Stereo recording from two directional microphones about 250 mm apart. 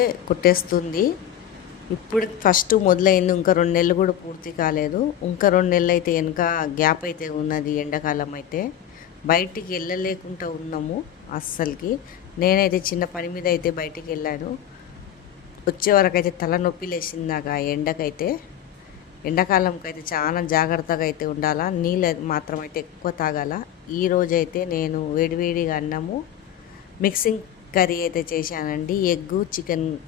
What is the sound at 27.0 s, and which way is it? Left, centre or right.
Speech, left.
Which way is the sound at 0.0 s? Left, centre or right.
Left.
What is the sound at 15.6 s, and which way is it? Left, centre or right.
Speech, left.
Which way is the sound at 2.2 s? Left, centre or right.
Left.